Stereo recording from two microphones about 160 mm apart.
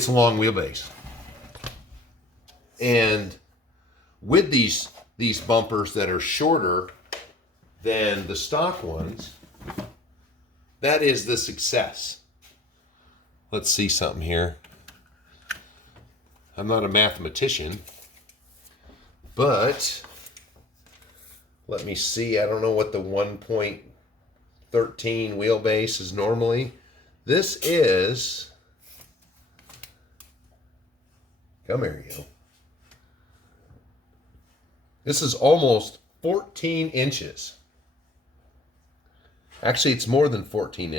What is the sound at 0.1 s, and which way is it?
Speech, 20° left (ahead or behind).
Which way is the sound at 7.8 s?
45° left (ahead or behind).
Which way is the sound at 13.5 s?
55° left (ahead or behind).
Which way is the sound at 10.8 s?
45° left (ahead or behind).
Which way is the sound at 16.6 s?
55° left (ahead or behind).